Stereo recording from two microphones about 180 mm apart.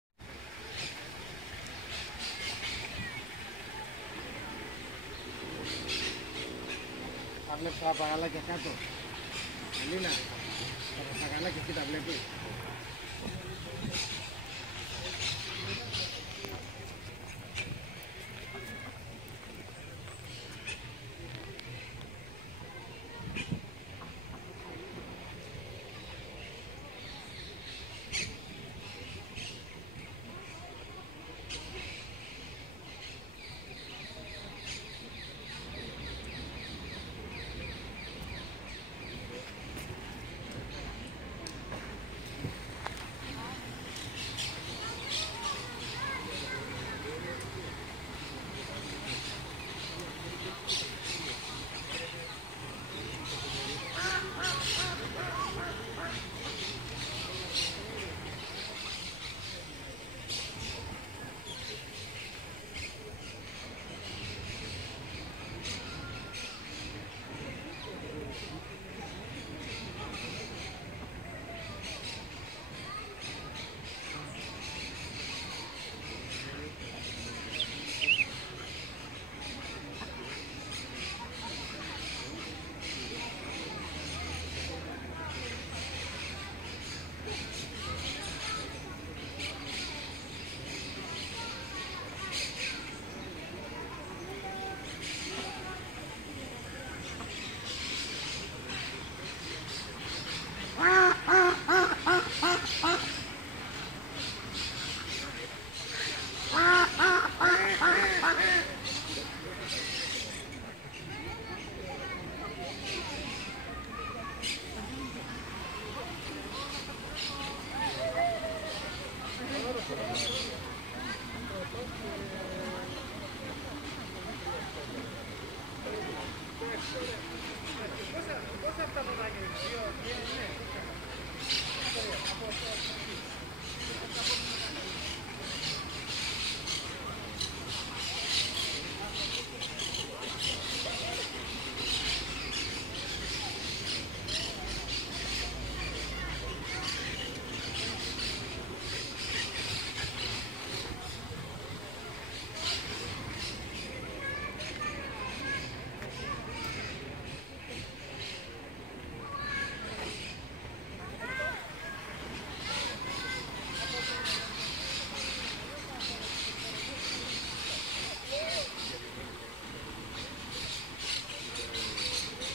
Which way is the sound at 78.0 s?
45° right (ahead or behind).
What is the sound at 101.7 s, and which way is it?
Quack, 15° left (ahead or behind).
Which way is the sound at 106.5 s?
15° left (ahead or behind).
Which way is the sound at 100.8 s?
20° left (ahead or behind).